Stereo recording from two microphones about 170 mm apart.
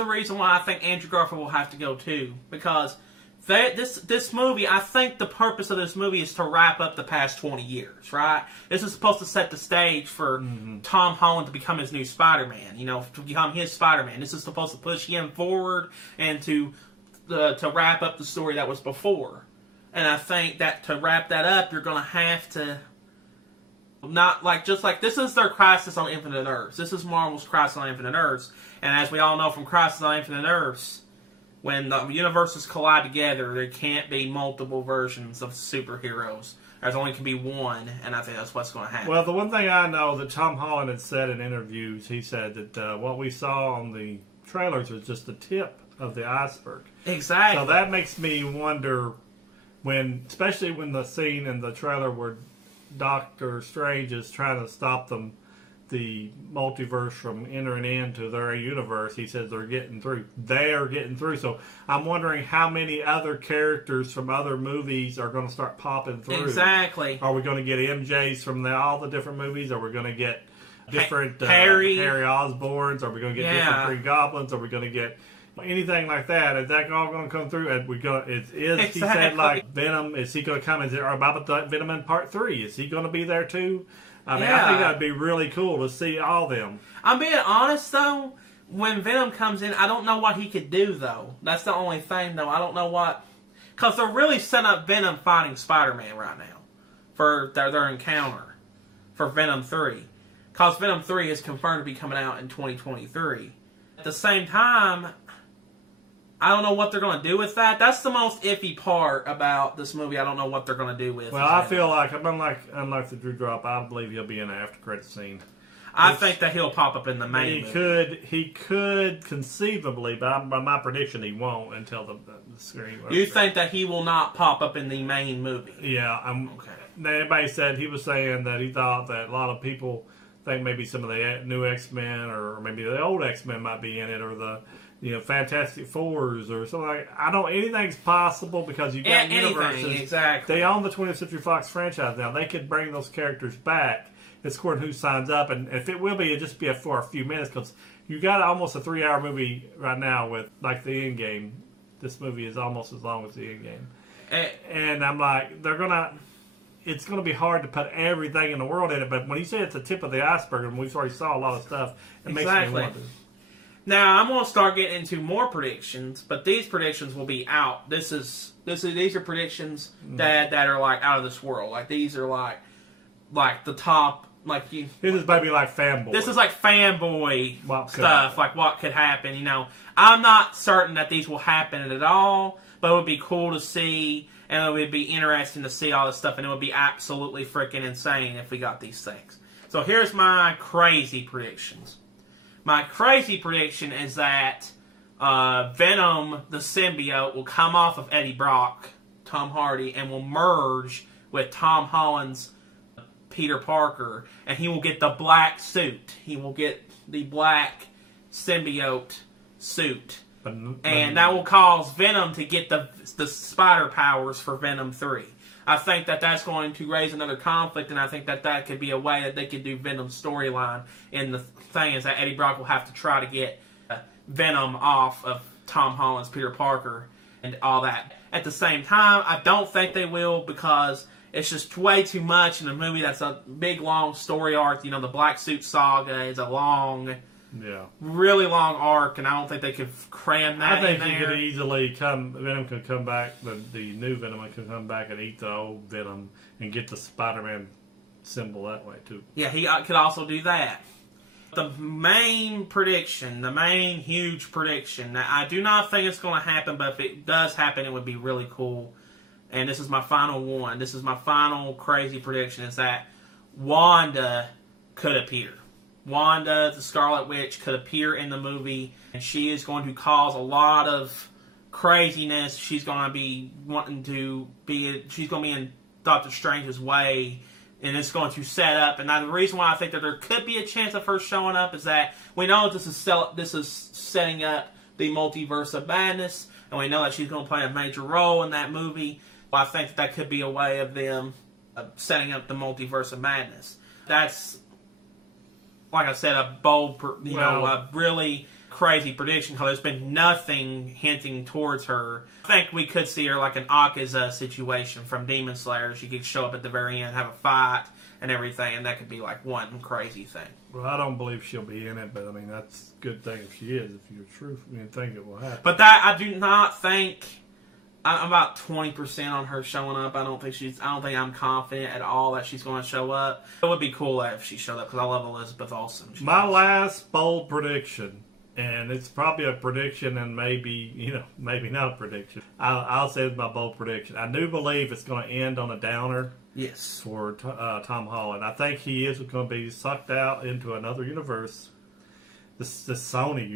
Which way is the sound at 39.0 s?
15° right (ahead or behind).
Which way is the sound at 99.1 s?
15° left (ahead or behind).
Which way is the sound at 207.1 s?
10° left (ahead or behind).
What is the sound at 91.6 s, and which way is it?
Speech, 10° left (ahead or behind).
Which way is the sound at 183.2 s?
15° left (ahead or behind).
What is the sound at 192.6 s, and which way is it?
Speech, 15° left (ahead or behind).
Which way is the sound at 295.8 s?
15° left (ahead or behind).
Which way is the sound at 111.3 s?
15° right (ahead or behind).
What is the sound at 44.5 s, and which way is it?
Speech, 15° right (ahead or behind).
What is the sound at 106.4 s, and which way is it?
Speech, 15° left (ahead or behind).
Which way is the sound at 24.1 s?
10° left (ahead or behind).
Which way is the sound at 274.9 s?
15° left (ahead or behind).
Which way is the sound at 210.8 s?
10° left (ahead or behind).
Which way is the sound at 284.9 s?
5° left (ahead or behind).